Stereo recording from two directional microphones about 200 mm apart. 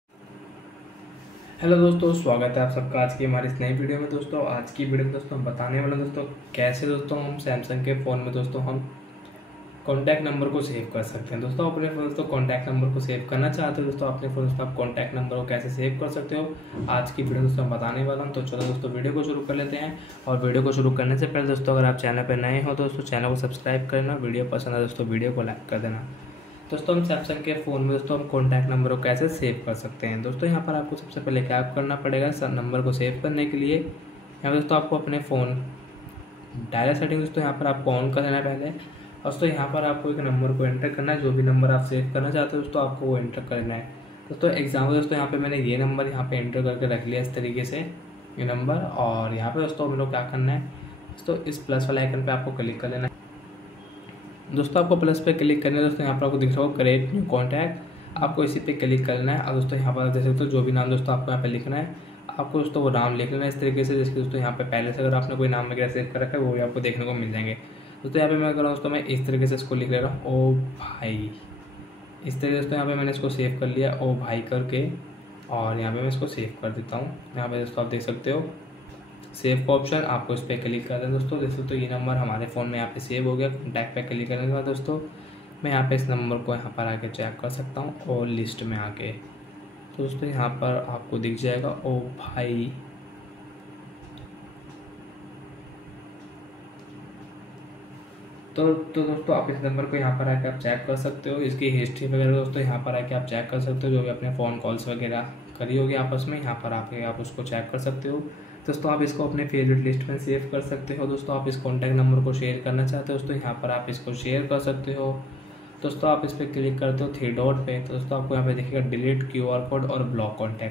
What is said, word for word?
Hello दोस्तों, स्वागत है आप सबका आज की हमारी इस नई वीडियो में। दोस्तों आज की वीडियो में दोस्तों हम बताने वाले हैं दोस्तों कैसे दोस्तों हम सैमसंग के फ़ोन में दोस्तों हम कॉन्टैक्ट नंबर को सेव कर सकते हैं। दोस्तों अपने फ़ोन दोस्तों कॉन्टैक्ट नंबर को सेव करना चाहते हो दोस्तों अपने फ़ोन दोस्तों आप कॉन्टैक्ट नंबर को कैसे सेव कर सकते हो आज की वीडियो दोस्तों हम बताने वाला हूँ। तो चलो दोस्तों वीडियो को शुरू कर लेते हैं। और वीडियो को शुरू करने से पहले दोस्तों अगर आप चैनल पर नए हो दोस्तों चैनल को सब्सक्राइब करना, वीडियो पसंद है दोस्तों वीडियो को लाइक कर देना। दोस्तों हम सैमसंग के फ़ोन में दोस्तों हम कॉन्टैक्ट नंबर को कैसे सेव कर सकते हैं। दोस्तों यहाँ पर आपको सबसे पहले क्या करना पड़ेगा, नंबर को सेव करने के लिए यहाँ पर दोस्तों आपको अपने फ़ोन डायरेक्ट सेटिंग दोस्तों यहाँ पर आपको ऑन कर देना है पहले। दोस्तों यहाँ पर आपको एक नंबर को एंटर करना है, जो भी नंबर आप सेव करना चाहते हो दोस्तों आपको वो एंटर करना है। दोस्तों एग्जाम्पल दोस्तों यहाँ पे मैंने ये नंबर यहाँ पे एंटर करके रख लिया इस तरीके से ये नंबर। और यहाँ पे दोस्तों हम लोग क्या करना है, दोस्तों इस प्लस वाले आइकन पे आपको क्लिक कर लेना है। दोस्तों आपको प्लस पे क्लिक करना है। दोस्तों यहाँ पर आपको दिख रहा होगा क्रिएट न्यू कॉन्टैक्ट, आपको इसी पे क्लिक करना है। और दोस्तों यहाँ पर देख सकते हो जो भी नाम दोस्तों आपको यहाँ पे लिखना है, आपको दोस्तों वो नाम लिख लेना है इस तरीके से। जैसे दोस्तों यहाँ पे पहले से अगर आपने कोई नाम वगैरह सेव कर रखा है वो भी आपको देखने को मिल जाएंगे। दोस्तों यहाँ पे मैं कर रहा हूँ दोस्तों मैं इस तरीके से इसको लिख ले रहा हूँ ओ भाई, इस तरीके से दोस्तों यहाँ पे मैंने इसको सेव कर लिया ओ भाई करके। और यहाँ पे मैं इसको सेव कर देता हूँ। यहाँ पे दोस्तों आप देख सकते हो सेव का ऑप्शन, आपको इस पर क्लिक कर दें दोस्तों। देख सकते हो ये नंबर हमारे फ़ोन में यहाँ पे सेव हो गया। कॉन्टैक्ट पे क्लिक करने के बाद दोस्तों मैं यहाँ पे इस नंबर को यहाँ पर आके चेक कर सकता हूँ और लिस्ट में आके तो दोस्तों यहाँ पर आपको दिख जाएगा ओ भाई। तो तो दोस्तों आप इस नंबर को यहाँ पर आके आप चेक कर सकते हो। इसकी हिस्ट्री वगैरह दोस्तों यहाँ पर आके आप चेक कर सकते हो, जो भी अपने फ़ोन कॉल्स वगैरह करी होगी आपस में यहाँ पर आके आप उसको चेक कर सकते हो। दोस्तों आप इसको अपने फेवरेट लिस्ट में सेव कर सकते हो। दोस्तों आप इस कॉन्टैक्ट नंबर को शेयर करना चाहते हो दोस्तों यहाँ पर आप इसको शेयर कर सकते हो। दोस्तों आप इस पर क्लिक करते हो थ्री डॉट पे तो दोस्तों आपको यहाँ पे दिखेगा डिलीट क्यू आर कोड और ब्लॉक कॉन्टैक्ट।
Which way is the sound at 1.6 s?
25° left (ahead or behind).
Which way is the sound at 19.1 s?
30° left (ahead or behind).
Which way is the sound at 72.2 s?
30° left (ahead or behind).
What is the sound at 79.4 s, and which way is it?
A man's voice, 30° left (ahead or behind).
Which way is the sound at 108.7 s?
35° left (ahead or behind).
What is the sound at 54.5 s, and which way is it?
Speech, 35° left (ahead or behind).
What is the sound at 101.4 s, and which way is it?
Speech, 30° left (ahead or behind).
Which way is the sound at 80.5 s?
30° left (ahead or behind).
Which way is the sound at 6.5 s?
35° left (ahead or behind).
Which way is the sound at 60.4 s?
30° left (ahead or behind).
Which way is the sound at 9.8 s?
30° left (ahead or behind).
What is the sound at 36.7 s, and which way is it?
Speech, 30° left (ahead or behind).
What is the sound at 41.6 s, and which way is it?
Speech, 30° left (ahead or behind).